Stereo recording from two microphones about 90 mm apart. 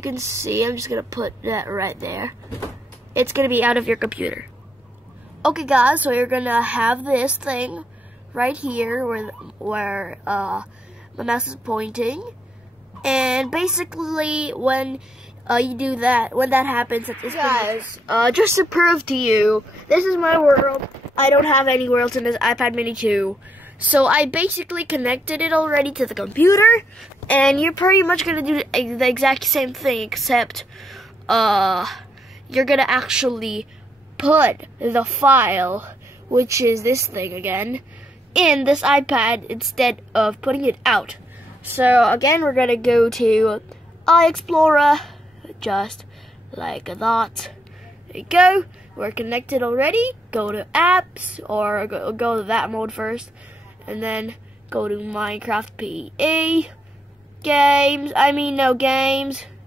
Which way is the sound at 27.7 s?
40° left (ahead or behind).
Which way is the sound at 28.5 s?
5° left (ahead or behind).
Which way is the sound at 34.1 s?
15° right (ahead or behind).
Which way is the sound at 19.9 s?
10° right (ahead or behind).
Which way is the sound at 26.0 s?
Centre (ahead or behind).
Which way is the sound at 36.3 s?
35° right (ahead or behind).